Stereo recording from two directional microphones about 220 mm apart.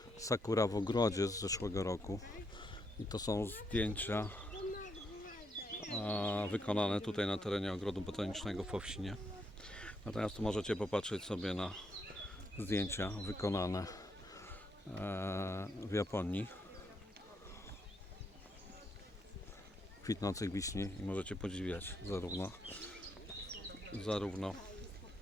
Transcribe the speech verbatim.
Sakura w ogrodzie z zeszłego roku. I to są zdjęcia a, wykonane tutaj na terenie Ogrodu Botanicznego w Fowsinie. Natomiast tu możecie popatrzeć sobie na zdjęcia wykonane e, w Japonii kwitnących wiśni i możecie podziwiać zarówno, zarówno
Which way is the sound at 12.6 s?
10° left (ahead or behind).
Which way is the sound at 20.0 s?
15° left (ahead or behind).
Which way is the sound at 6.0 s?
5° left (ahead or behind).